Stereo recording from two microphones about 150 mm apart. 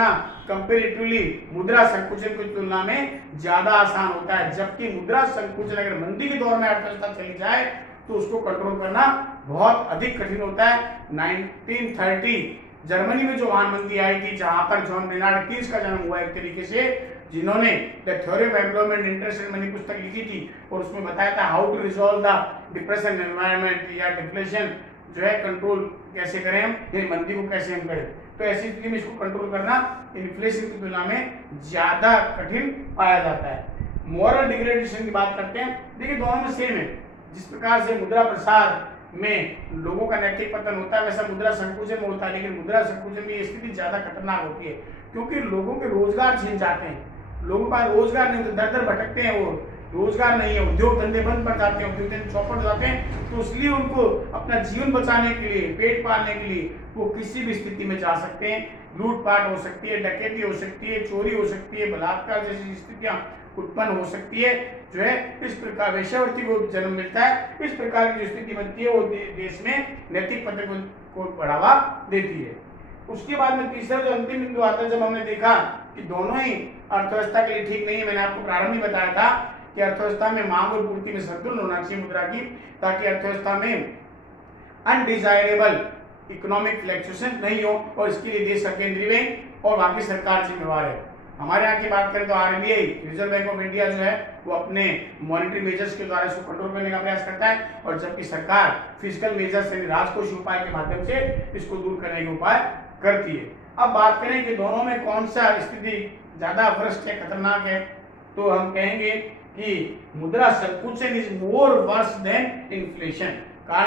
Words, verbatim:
Comparatively मुद्रा संकुचन की तुलना में ज्यादा आसान होता है, जबकि मुद्रा संकुचन अगर मंदी के दौर में अर्थव्यवस्था चली जाए तो उसको कंट्रोल करना बहुत अधिक कठिन होता है। नाइनटीन थर्टी जर्मनी में जो महान मंदी आई थी, जहां पर जॉन मेनार्ड कीन्स का जन्म हुआ एक तरीके से, जिन्होंने the theory of employment interest and money पुस्तक लिखी थी और उसमें बताया था how to resolve the depression environment या डिफ्लेशन जो है कंट्रोल कैसे करें हम, ये मंदी को कैसे हम करें। तो ऐसी स्थिति में इसको कंट्रोल करना इन्फ्लेशन की तुलना में ज्यादा कठिन पाया जाता है। मोरल डिग्रेडेशन की बात करते हैं, देखिए दोनों में सेम है। जिस प्रकार से मुद्रा प्रसार में लोगों का नैतिक पतन होता है वैसा मुद्रा संकुचन में होता है, लेकिन मुद्रा संकुचन में ये स्थिति ज्यादा खतरनाक होती है क्योंकि लोगों के रोजगार छीन जाते हैं, लोगों का रोजगार नहीं, तो दर दर भटकते हैं, वो रोजगार नहीं है, उद्योग धंधे बंद पड़ जाते हैं, उद्योग धंधे चौपट हो जाते हैं, तो इसलिए उनको अपना जीवन बचाने के लिए, पेट पालने के लिए वो किसी भी स्थिति में जा सकते हैं। लूटपाट हो सकती है, डकैती हो सकती है, चोरी हो सकती है, बलात्कार जैसी स्थितियां उत्पन्न हो सकती है, जो है इस प्रकार वेश्यावृत्ति को जन्म मिलता है। इस प्रकार की जो स्थिति बनती है वो दे, देश में नैतिक पतन को बढ़ावा देती है। उसके बाद में तीसरा जो अंतिम बिंदु आता है, जब हमने देखा कि दोनों ही अर्थव्यवस्था के लिए ठीक नहीं है, मैंने आपको प्रारंभ में बताया था कि अर्थव्यवस्था में मांग और पूर्ति में संतुलन होना चाहिए मुद्रा की, ताकि अर्थव्यवस्था में अनडिजायरेबल इकोनॉमिक फ्लक्चुएशन नहीं हो, और इसके लिए देश का केंद्रीय बैंक और वहां की सरकार जिम्मेवार है। हमारे यहाँ की बात करें तो RBI reserve bank of India जो है वो अपने मॉनेटरी मेजर्स के द्वारा इसको कंट्रोल करने का प्रयास करता है, और जबकि सरकार फिजिकल मेजर्स यानी राजकोषीय उपाय के माध्यम से इसको दूर करने के उपाय करती है। अब बात करें कि दोनों में कौन सा स्थिति ज्यादा भ्रष्ट है, खतरनाक है, तो हम कहेंगे कि मुद्रा संकुचन is more worse than inflation.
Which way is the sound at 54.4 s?
25° right (ahead or behind).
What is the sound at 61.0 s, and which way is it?
A woman's voice, 25° right (ahead or behind).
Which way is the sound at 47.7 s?
25° right (ahead or behind).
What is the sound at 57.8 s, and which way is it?
A woman's voice, 25° right (ahead or behind).